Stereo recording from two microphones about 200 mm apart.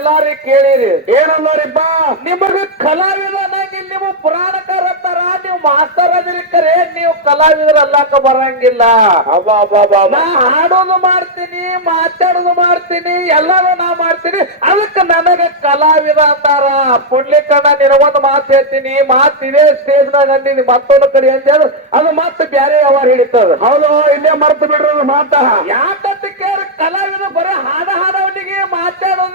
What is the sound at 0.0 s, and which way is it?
A man's voice, 30° right (ahead or behind).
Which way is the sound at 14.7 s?
35° right (ahead or behind).